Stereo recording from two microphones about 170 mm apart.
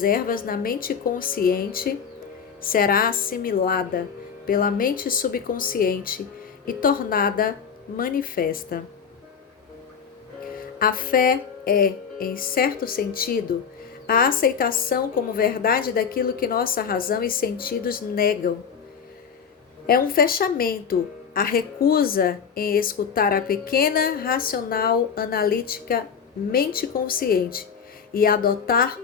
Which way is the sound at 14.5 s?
60° left (ahead or behind).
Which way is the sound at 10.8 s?
55° left (ahead or behind).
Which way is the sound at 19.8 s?
60° left (ahead or behind).